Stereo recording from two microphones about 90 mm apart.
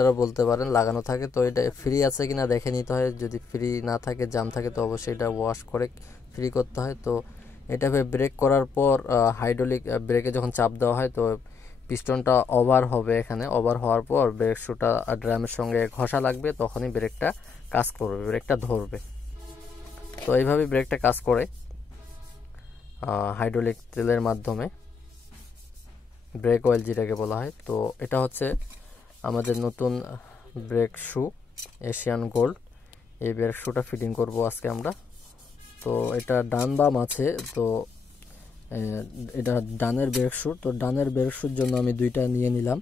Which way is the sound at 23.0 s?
20° left (ahead or behind).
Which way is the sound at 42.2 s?
25° left (ahead or behind).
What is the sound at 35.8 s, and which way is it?
Speech, 20° left (ahead or behind).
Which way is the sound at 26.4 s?
20° left (ahead or behind).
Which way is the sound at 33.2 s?
25° left (ahead or behind).